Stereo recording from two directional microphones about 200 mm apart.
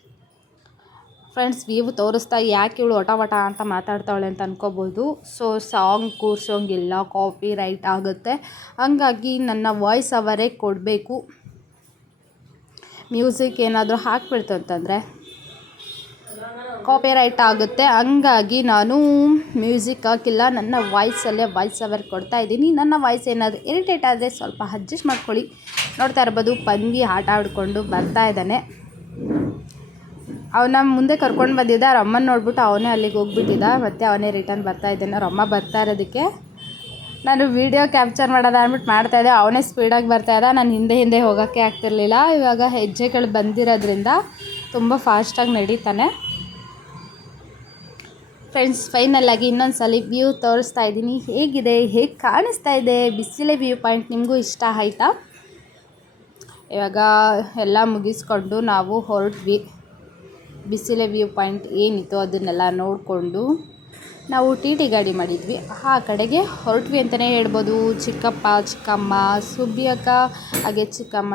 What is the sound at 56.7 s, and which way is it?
A woman's voice, 20° left (ahead or behind).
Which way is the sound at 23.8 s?
15° left (ahead or behind).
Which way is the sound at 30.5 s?
15° left (ahead or behind).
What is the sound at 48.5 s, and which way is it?
A woman's voice, 20° left (ahead or behind).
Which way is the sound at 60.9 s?
15° left (ahead or behind).